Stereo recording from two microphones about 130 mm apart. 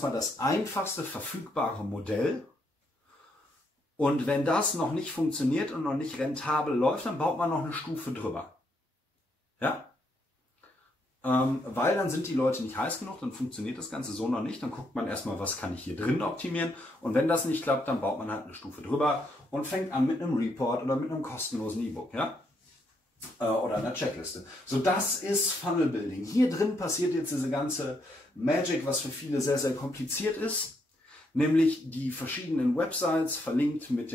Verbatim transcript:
das einfachste verfügbare Modell. Und wenn das noch nicht funktioniert und noch nicht rentabel läuft, dann baut man noch eine Stufe drüber. Ja? Ähm, weil dann sind die Leute nicht heiß genug, dann funktioniert das Ganze so noch nicht. Dann guckt man erstmal, was kann ich hier drin optimieren. Und wenn das nicht klappt, dann baut man halt eine Stufe drüber und fängt an mit einem Report oder mit einem kostenlosen E-Book. Ja? Äh, oder einer Checkliste. So, das ist Funnel Building. Hier drin passiert jetzt diese ganze Magic, was für viele sehr, sehr kompliziert ist. Nämlich die verschiedenen Websites verlinkt mit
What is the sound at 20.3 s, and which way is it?
Speech, 25° left (ahead or behind).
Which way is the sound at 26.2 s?
25° left (ahead or behind).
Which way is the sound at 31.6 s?
10° left (ahead or behind).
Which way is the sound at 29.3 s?
25° left (ahead or behind).